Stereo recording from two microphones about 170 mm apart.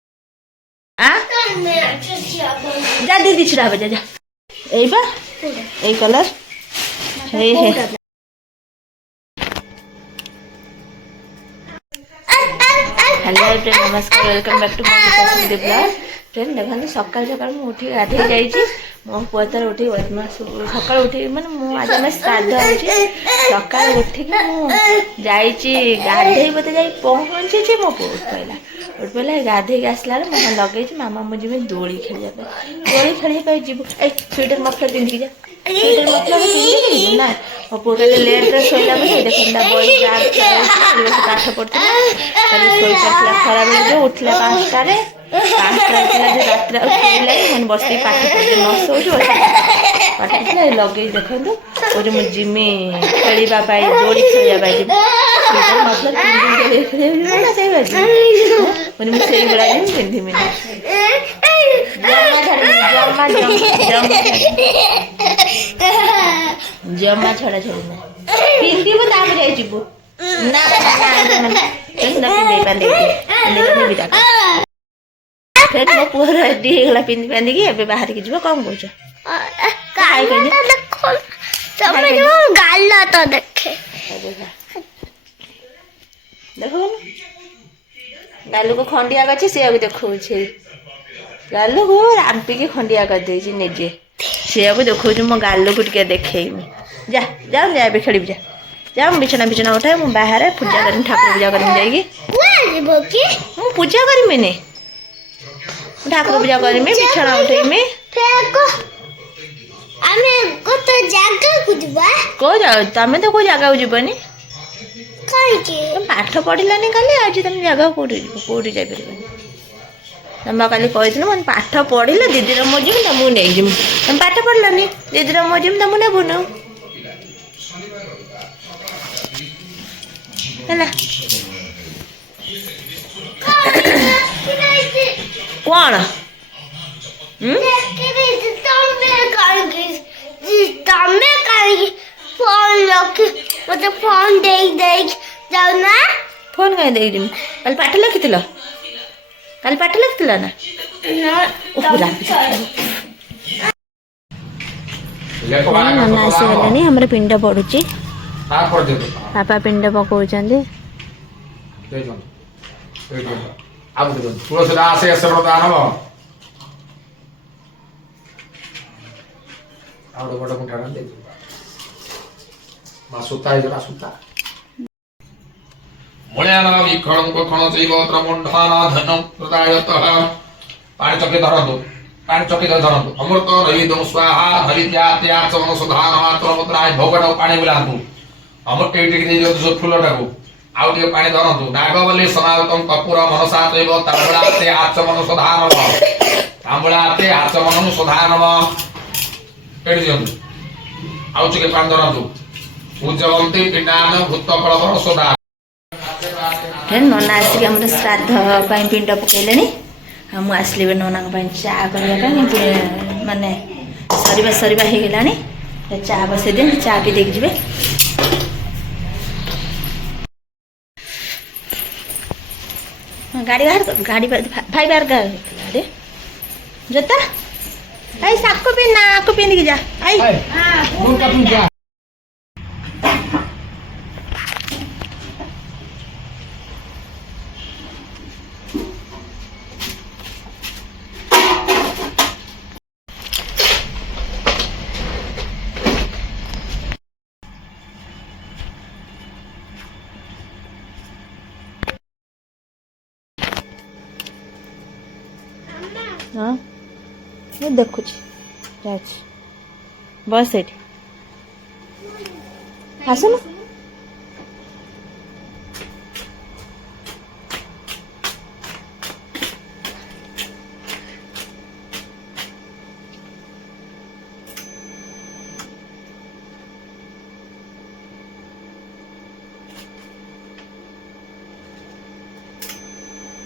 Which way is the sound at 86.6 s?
40° left (ahead or behind).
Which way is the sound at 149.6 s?
20° right (ahead or behind).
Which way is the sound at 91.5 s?
20° left (ahead or behind).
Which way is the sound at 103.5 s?
Centre (ahead or behind).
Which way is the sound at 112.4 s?
5° right (ahead or behind).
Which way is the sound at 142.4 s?
Centre (ahead or behind).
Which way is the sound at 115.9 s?
Centre (ahead or behind).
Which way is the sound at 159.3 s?
20° left (ahead or behind).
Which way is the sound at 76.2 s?
5° left (ahead or behind).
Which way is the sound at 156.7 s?
35° left (ahead or behind).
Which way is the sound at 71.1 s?
25° left (ahead or behind).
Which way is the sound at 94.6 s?
5° right (ahead or behind).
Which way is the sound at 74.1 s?
25° left (ahead or behind).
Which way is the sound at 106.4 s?
Centre (ahead or behind).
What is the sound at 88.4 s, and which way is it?
A woman's voice, 25° left (ahead or behind).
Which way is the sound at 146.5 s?
20° right (ahead or behind).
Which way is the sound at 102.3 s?
70° right (ahead or behind).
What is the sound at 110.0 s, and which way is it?
A child's voice, 35° left (ahead or behind).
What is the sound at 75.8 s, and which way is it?
A child's voice, 10° right (ahead or behind).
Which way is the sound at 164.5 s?
20° right (ahead or behind).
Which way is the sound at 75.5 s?
Centre (ahead or behind).